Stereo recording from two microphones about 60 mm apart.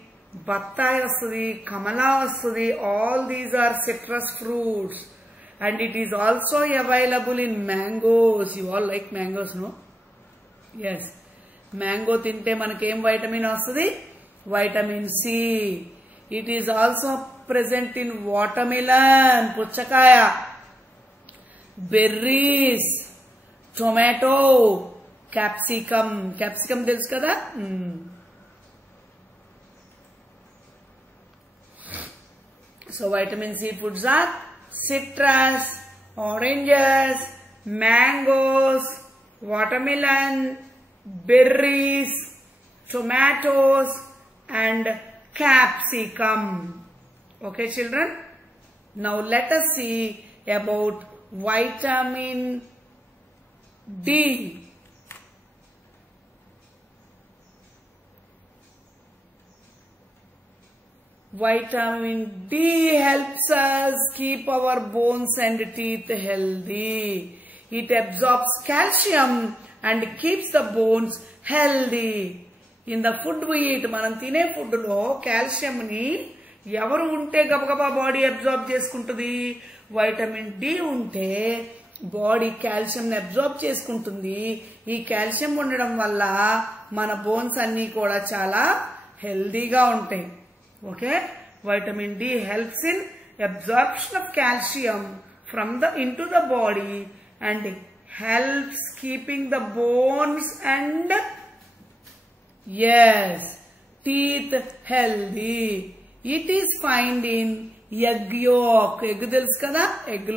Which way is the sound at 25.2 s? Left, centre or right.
Right.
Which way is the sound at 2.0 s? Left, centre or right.
Centre.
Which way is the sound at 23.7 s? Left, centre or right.
Right.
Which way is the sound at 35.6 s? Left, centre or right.
Right.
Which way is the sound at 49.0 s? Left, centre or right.
Right.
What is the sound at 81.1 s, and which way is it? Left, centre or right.
Speech, right.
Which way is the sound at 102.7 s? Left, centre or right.
Right.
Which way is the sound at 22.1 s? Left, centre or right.
Right.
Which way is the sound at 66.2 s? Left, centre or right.
Right.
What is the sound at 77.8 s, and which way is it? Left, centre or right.
A man's voice, centre.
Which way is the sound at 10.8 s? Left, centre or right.
Right.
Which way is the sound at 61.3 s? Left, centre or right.
Right.